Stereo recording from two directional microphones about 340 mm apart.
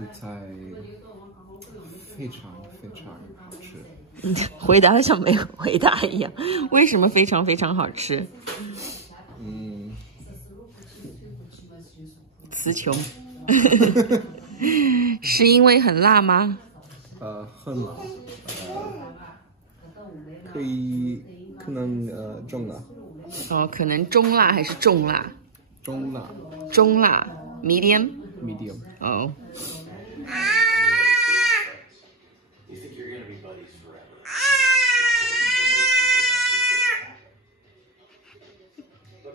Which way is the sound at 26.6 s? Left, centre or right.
Right.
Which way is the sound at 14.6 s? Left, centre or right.
Right.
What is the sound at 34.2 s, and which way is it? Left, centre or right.
Crying, centre.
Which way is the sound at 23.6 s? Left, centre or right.
Right.